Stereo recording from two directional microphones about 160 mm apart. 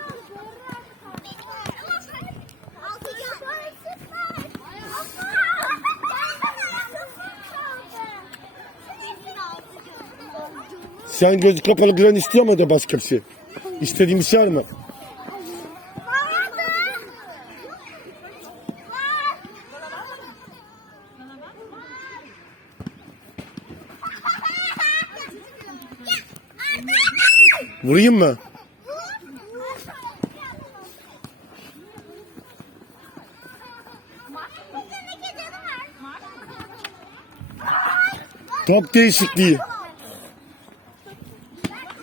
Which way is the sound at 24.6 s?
50° left (ahead or behind).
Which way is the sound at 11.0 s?
50° left (ahead or behind).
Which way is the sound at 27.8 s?
60° left (ahead or behind).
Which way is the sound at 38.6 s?
80° left.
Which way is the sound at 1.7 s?
55° right (ahead or behind).